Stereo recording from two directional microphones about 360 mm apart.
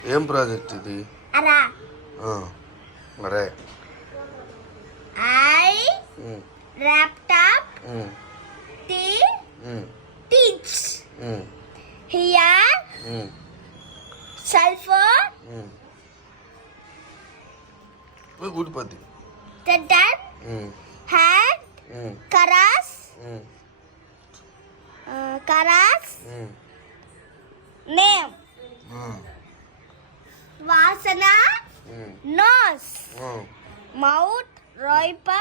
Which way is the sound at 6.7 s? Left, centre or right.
Right.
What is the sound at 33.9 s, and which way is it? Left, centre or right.
A child's voice, right.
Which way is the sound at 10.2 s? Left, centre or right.
Right.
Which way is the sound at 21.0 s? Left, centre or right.
Right.